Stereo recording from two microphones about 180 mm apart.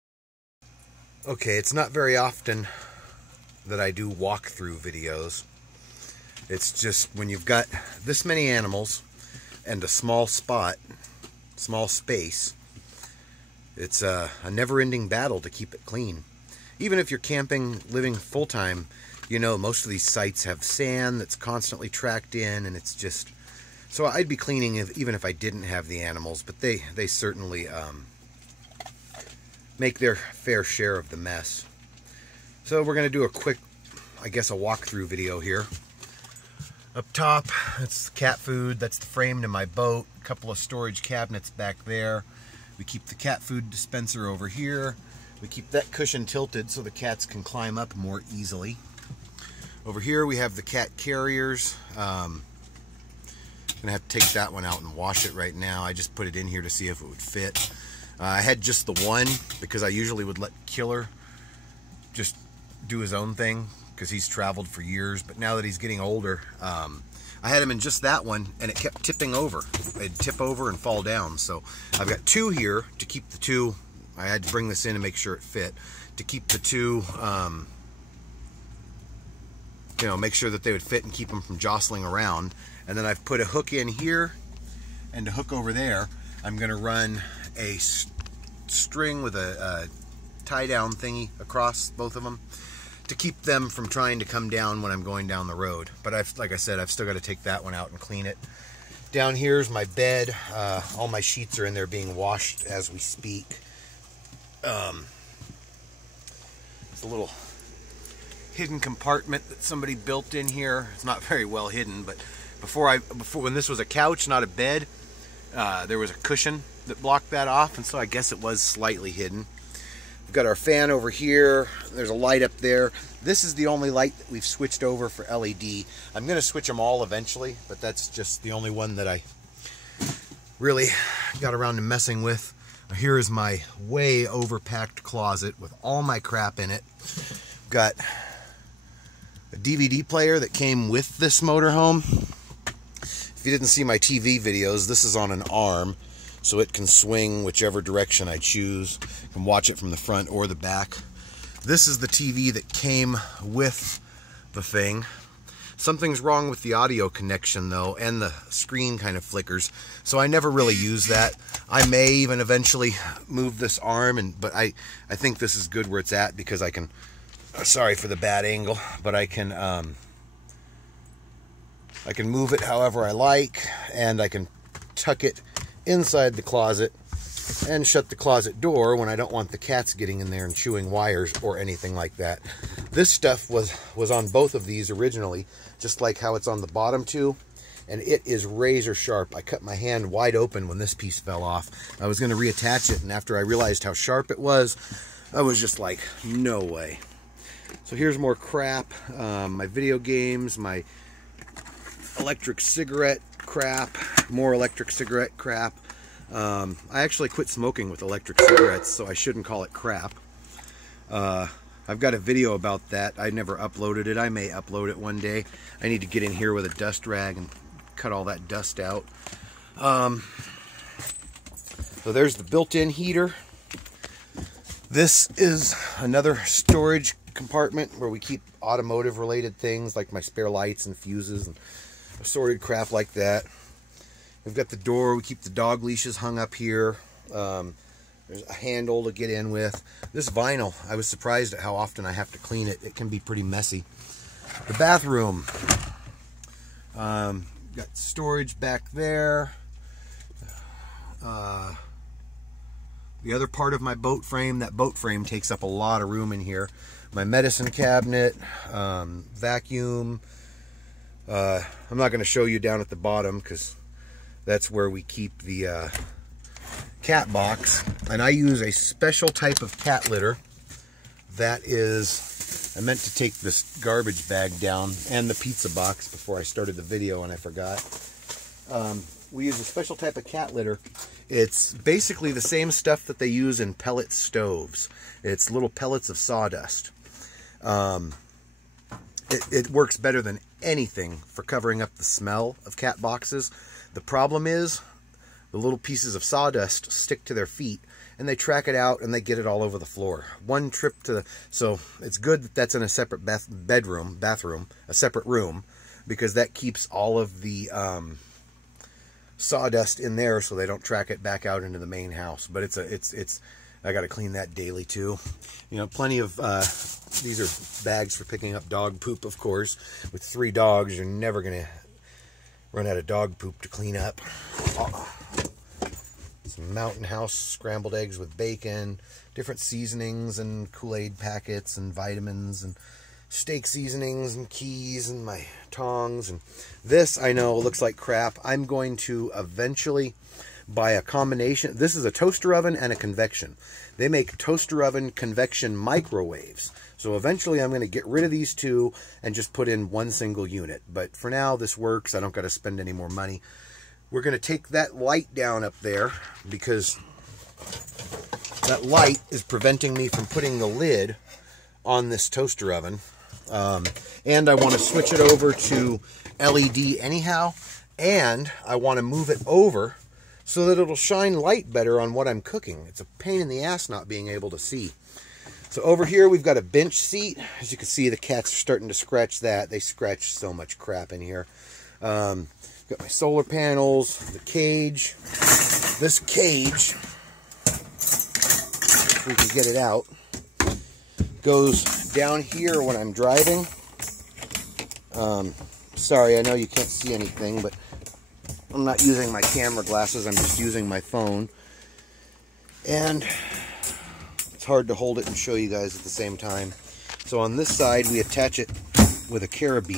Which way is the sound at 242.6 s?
15° right (ahead or behind).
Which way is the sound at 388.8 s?
10° right (ahead or behind).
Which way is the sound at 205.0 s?
5° right (ahead or behind).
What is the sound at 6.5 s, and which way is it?
Speech, 10° left (ahead or behind).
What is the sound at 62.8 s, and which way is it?
Speech, 10° left (ahead or behind).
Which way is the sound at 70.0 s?
15° left (ahead or behind).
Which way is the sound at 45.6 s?
10° right (ahead or behind).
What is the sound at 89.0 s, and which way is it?
Speech, 5° left (ahead or behind).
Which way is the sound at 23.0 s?
15° left (ahead or behind).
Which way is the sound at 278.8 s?
10° right (ahead or behind).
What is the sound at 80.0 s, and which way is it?
Speech, 20° left (ahead or behind).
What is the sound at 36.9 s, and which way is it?
Speech, centre (ahead or behind).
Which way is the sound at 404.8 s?
Centre (ahead or behind).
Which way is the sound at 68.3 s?
15° left (ahead or behind).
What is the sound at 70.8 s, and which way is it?
Speech, 15° left (ahead or behind).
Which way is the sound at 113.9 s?
5° left (ahead or behind).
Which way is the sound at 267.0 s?
5° left (ahead or behind).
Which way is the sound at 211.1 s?
10° right (ahead or behind).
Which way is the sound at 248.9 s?
15° left (ahead or behind).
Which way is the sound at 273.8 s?
10° right (ahead or behind).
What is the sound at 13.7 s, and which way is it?
Speech, 10° left (ahead or behind).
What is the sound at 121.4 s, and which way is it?
Speech, 15° right (ahead or behind).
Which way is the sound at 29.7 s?
10° left (ahead or behind).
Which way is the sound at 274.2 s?
25° right (ahead or behind).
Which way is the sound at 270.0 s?
20° right (ahead or behind).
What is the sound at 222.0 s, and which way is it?
Speech, centre (ahead or behind).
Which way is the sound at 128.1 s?
25° left (ahead or behind).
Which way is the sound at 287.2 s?
15° left (ahead or behind).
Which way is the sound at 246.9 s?
10° left (ahead or behind).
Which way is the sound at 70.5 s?
Centre (ahead or behind).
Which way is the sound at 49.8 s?
20° left (ahead or behind).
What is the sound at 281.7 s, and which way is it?
Speech, 5° right (ahead or behind).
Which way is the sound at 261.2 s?
Centre (ahead or behind).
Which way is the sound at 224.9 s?
Centre (ahead or behind).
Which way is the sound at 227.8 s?
5° right (ahead or behind).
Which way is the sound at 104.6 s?
20° left (ahead or behind).